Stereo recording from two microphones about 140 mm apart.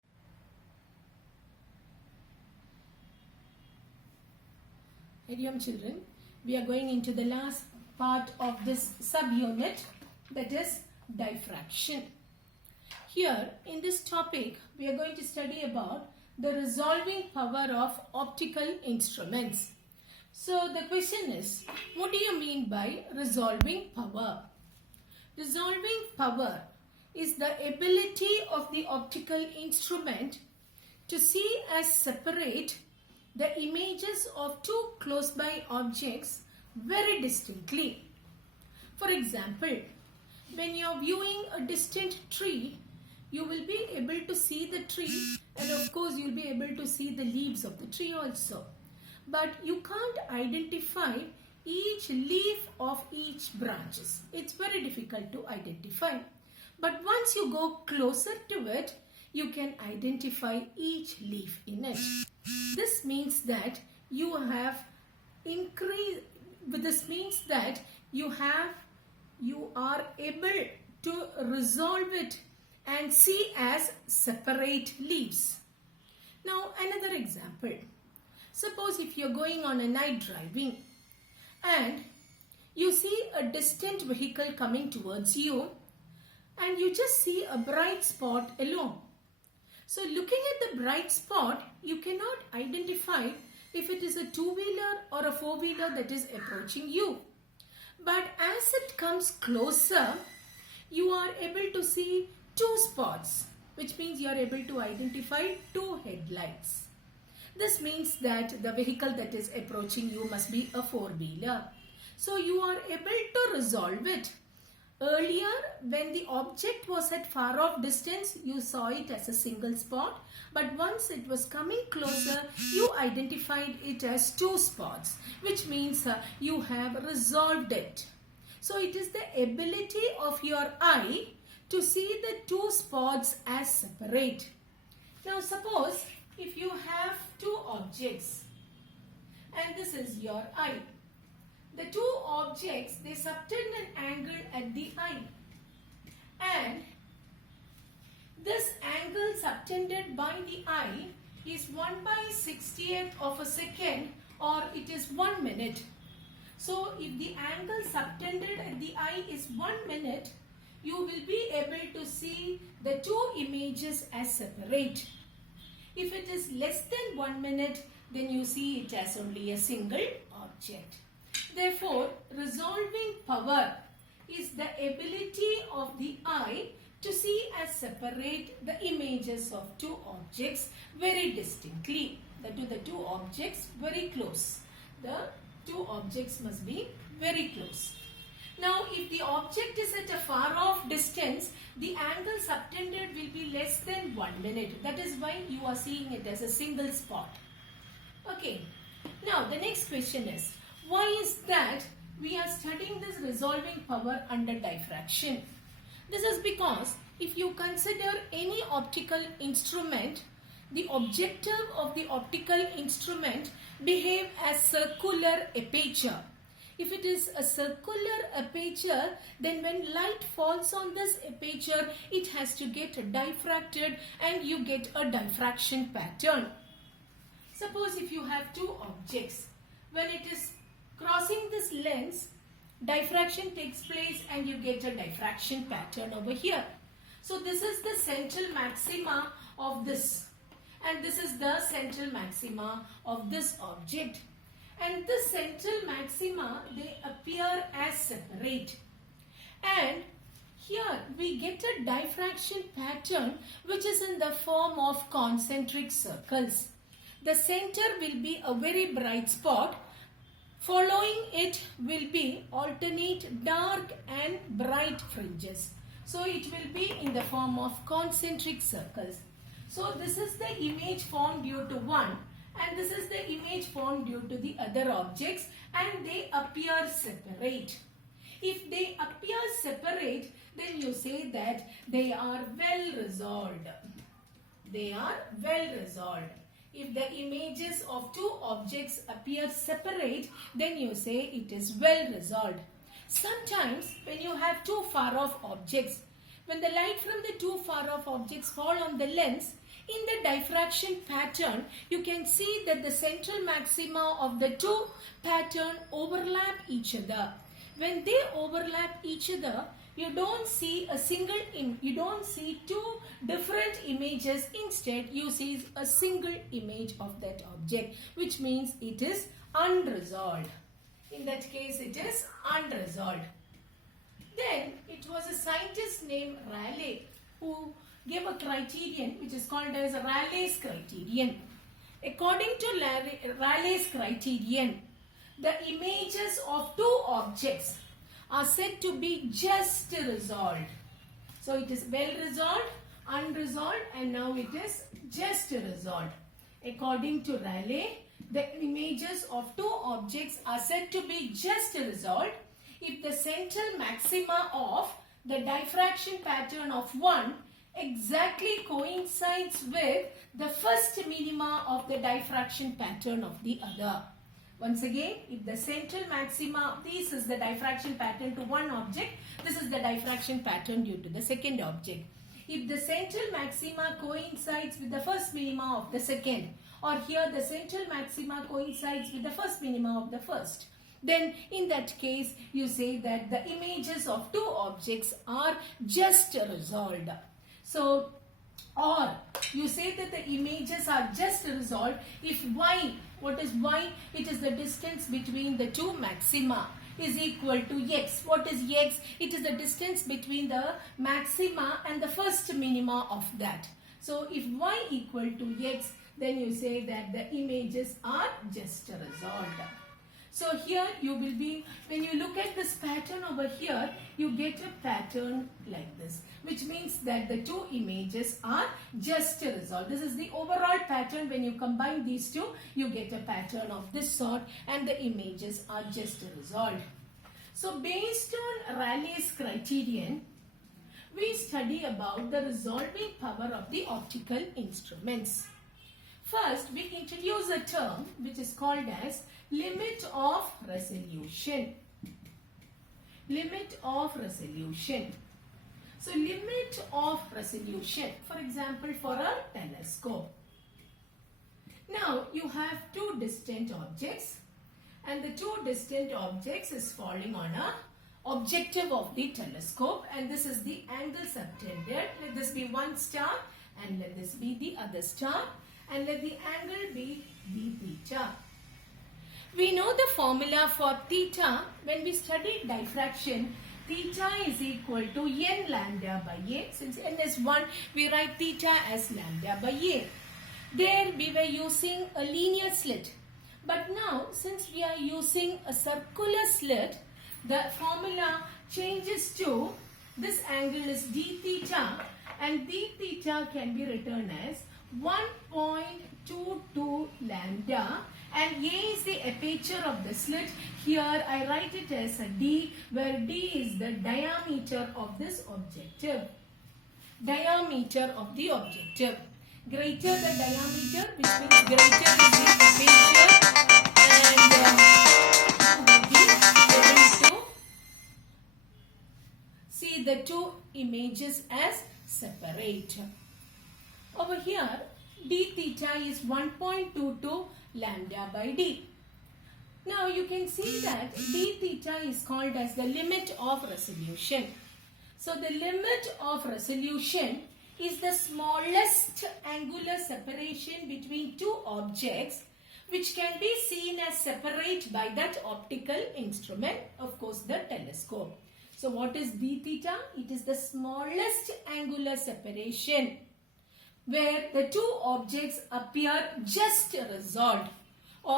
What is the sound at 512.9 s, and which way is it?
Music, 65° left (ahead or behind).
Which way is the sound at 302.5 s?
35° right (ahead or behind).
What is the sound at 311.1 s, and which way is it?
A woman's voice, 35° right (ahead or behind).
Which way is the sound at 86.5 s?
25° right (ahead or behind).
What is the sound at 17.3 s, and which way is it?
A woman's voice, 35° right (ahead or behind).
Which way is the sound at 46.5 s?
25° right (ahead or behind).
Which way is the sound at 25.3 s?
35° right (ahead or behind).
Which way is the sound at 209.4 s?
35° right (ahead or behind).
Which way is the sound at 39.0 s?
30° right (ahead or behind).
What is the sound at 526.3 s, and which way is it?
Speech, 20° right (ahead or behind).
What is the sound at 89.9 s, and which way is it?
A woman's voice, 30° right (ahead or behind).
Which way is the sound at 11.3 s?
35° right (ahead or behind).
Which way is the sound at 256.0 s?
30° right (ahead or behind).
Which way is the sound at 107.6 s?
25° right (ahead or behind).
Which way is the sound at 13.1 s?
35° right (ahead or behind).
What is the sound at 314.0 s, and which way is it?
A woman's voice, 45° right (ahead or behind).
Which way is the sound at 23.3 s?
25° right (ahead or behind).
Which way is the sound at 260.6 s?
35° right (ahead or behind).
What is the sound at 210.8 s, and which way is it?
Speech, 35° right (ahead or behind).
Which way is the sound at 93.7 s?
30° right (ahead or behind).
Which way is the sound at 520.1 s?
40° right (ahead or behind).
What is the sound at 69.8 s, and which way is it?
A woman's voice, 25° right (ahead or behind).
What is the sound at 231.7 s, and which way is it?
A woman's voice, 45° right (ahead or behind).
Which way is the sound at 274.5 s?
45° right (ahead or behind).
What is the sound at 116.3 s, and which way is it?
A woman's voice, 25° right (ahead or behind).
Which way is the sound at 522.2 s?
40° right (ahead or behind).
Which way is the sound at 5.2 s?
30° right (ahead or behind).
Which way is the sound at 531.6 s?
30° right (ahead or behind).